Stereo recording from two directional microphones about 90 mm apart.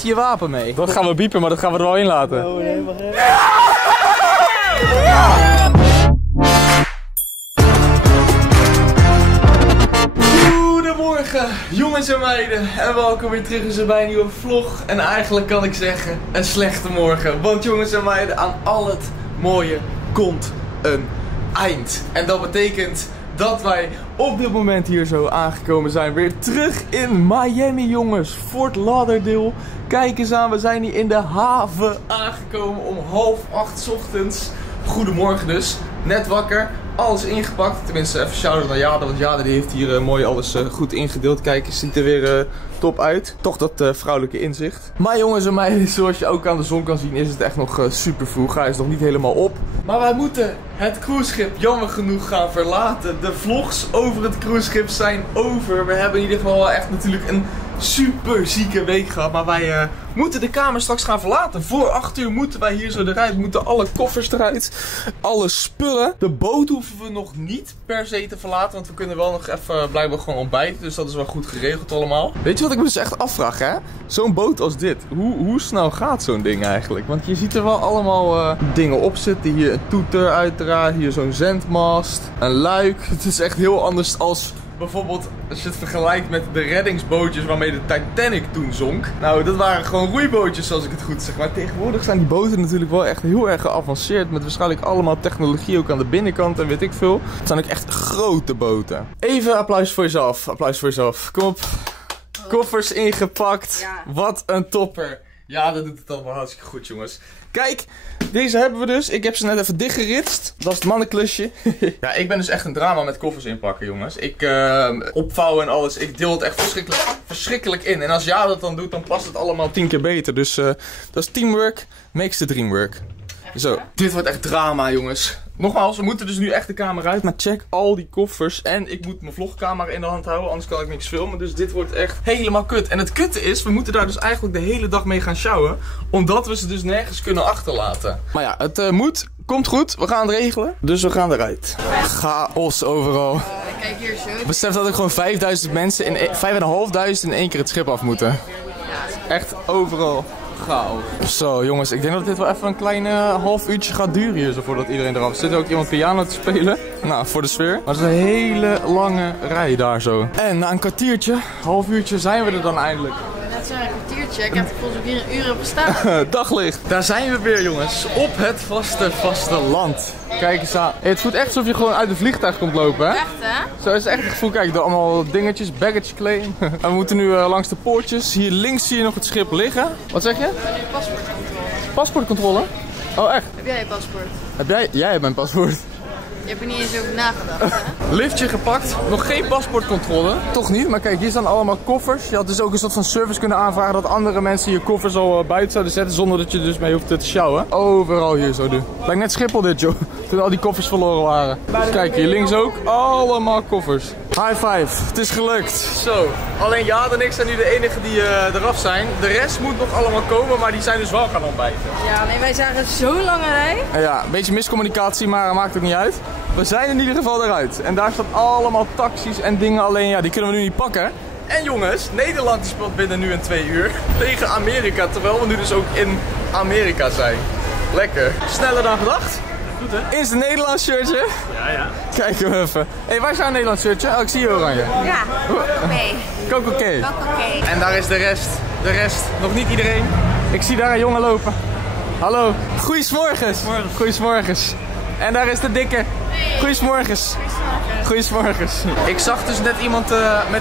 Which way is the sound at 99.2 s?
10° right (ahead or behind).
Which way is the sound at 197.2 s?
5° right (ahead or behind).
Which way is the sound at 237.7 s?
Centre (ahead or behind).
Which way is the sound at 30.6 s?
10° right (ahead or behind).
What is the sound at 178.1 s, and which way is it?
Speech, 40° right (ahead or behind).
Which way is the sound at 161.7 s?
Centre (ahead or behind).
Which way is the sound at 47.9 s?
30° right (ahead or behind).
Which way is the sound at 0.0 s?
5° right (ahead or behind).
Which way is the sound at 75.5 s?
5° right (ahead or behind).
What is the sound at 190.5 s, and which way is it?
Speech, 40° right (ahead or behind).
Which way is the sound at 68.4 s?
Centre (ahead or behind).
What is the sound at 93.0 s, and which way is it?
Speech, 15° right (ahead or behind).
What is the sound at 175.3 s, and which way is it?
Speech, 10° right (ahead or behind).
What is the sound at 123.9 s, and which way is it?
Speech, centre (ahead or behind).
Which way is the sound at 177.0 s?
30° right (ahead or behind).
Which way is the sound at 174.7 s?
30° left (ahead or behind).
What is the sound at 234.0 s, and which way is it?
Speech, 30° right (ahead or behind).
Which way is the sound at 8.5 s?
Centre (ahead or behind).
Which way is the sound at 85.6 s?
Centre (ahead or behind).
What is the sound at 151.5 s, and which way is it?
Speech, 25° left (ahead or behind).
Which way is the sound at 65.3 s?
15° left (ahead or behind).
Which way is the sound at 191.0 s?
20° right (ahead or behind).